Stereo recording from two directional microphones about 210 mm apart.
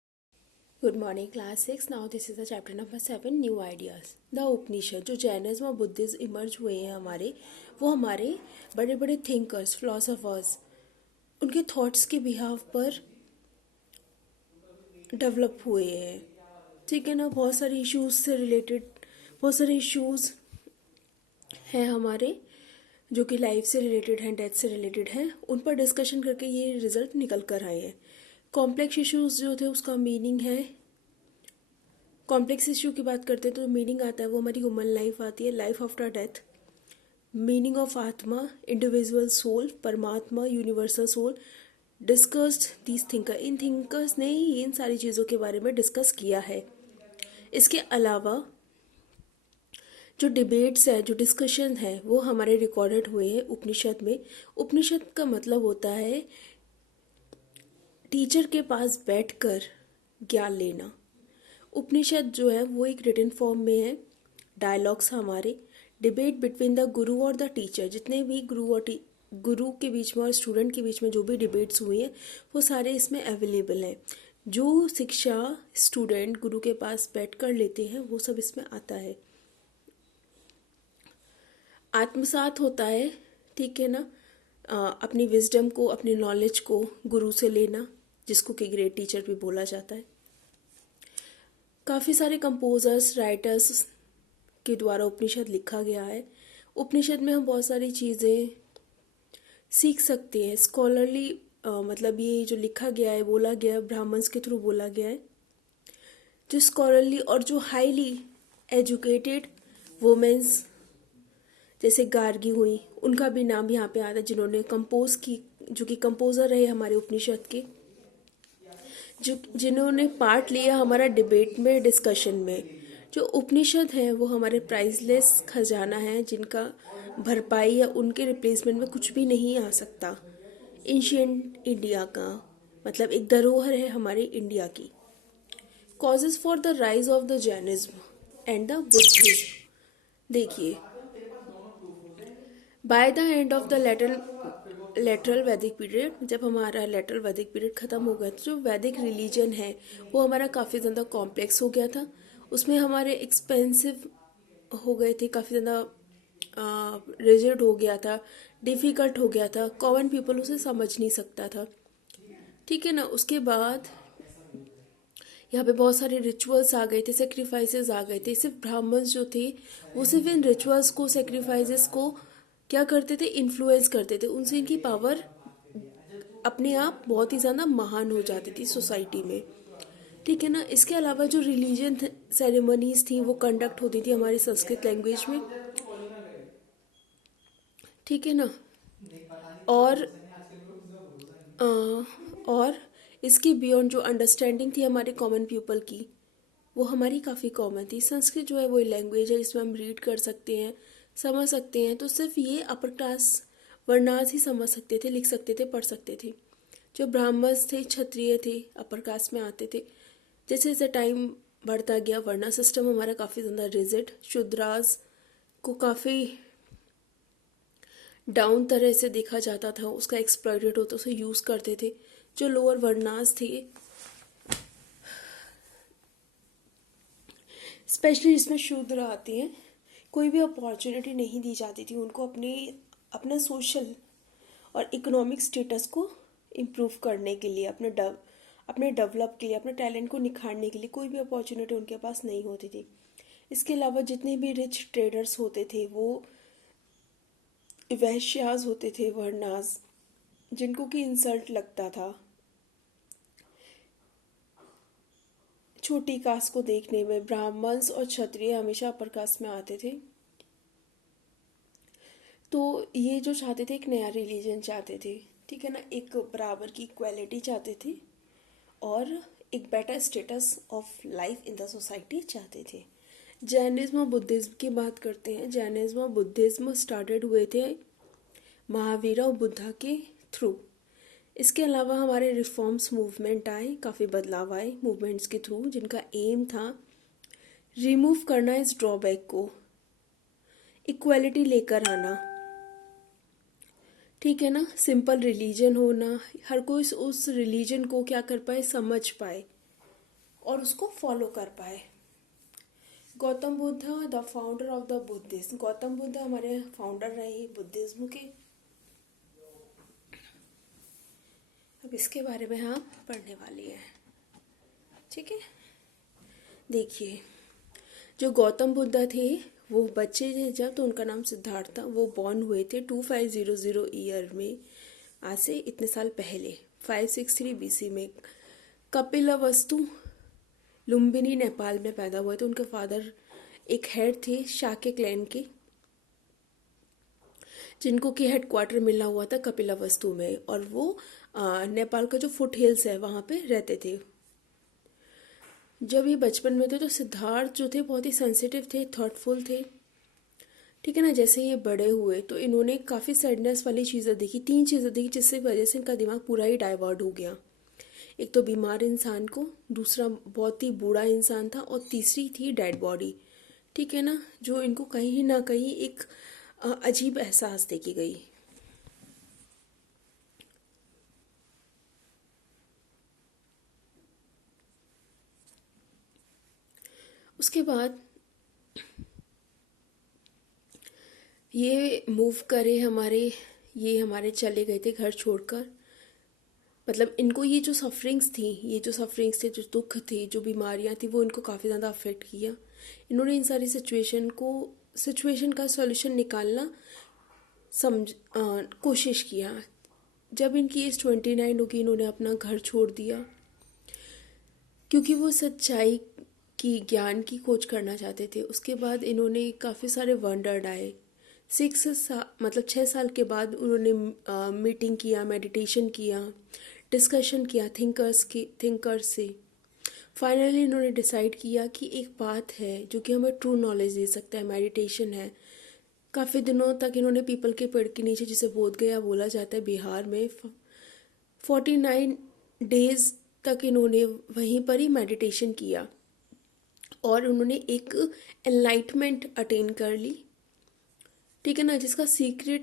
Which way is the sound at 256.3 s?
35° left (ahead or behind).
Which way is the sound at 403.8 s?
40° left (ahead or behind).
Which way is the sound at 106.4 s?
40° left (ahead or behind).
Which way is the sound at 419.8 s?
40° left (ahead or behind).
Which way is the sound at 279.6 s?
35° left (ahead or behind).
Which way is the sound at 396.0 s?
40° left (ahead or behind).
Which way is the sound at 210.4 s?
40° left (ahead or behind).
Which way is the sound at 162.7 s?
40° left (ahead or behind).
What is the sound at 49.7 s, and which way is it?
Speech, 40° left (ahead or behind).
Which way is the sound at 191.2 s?
40° left (ahead or behind).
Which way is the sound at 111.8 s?
40° left (ahead or behind).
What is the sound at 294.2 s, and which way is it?
A woman's voice, 35° left (ahead or behind).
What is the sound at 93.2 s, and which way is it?
Speech, 40° left (ahead or behind).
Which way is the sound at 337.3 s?
40° left (ahead or behind).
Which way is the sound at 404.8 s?
35° left (ahead or behind).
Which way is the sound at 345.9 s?
40° left (ahead or behind).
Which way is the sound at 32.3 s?
40° left (ahead or behind).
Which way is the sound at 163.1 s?
40° left (ahead or behind).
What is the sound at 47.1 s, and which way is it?
Speech, 40° left (ahead or behind).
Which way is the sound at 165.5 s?
40° left (ahead or behind).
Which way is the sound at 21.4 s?
40° left (ahead or behind).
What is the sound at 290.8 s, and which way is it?
A woman's voice, 35° left (ahead or behind).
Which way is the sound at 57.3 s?
35° left (ahead or behind).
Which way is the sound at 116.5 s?
40° left (ahead or behind).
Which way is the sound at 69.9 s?
40° left (ahead or behind).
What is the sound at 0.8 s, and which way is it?
A woman's voice, 35° left (ahead or behind).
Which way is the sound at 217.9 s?
45° left (ahead or behind).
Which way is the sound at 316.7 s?
40° left (ahead or behind).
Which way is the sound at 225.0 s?
40° left (ahead or behind).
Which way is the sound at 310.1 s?
45° left (ahead or behind).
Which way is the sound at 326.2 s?
40° left (ahead or behind).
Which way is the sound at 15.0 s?
40° left (ahead or behind).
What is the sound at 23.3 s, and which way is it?
A woman's voice, 40° left (ahead or behind).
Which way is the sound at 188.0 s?
40° left (ahead or behind).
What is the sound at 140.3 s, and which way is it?
A woman's voice, 40° left (ahead or behind).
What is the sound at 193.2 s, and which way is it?
A woman's voice, 40° left (ahead or behind).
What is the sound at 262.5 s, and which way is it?
A woman's voice, 30° left (ahead or behind).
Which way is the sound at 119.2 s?
35° left (ahead or behind).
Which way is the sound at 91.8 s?
40° left (ahead or behind).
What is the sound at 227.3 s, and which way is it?
A woman's voice, 30° left (ahead or behind).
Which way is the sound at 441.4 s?
40° left (ahead or behind).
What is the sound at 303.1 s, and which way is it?
Speech, 40° left (ahead or behind).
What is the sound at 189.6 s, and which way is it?
A woman's voice, 40° left (ahead or behind).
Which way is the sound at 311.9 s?
40° left (ahead or behind).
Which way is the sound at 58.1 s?
40° left (ahead or behind).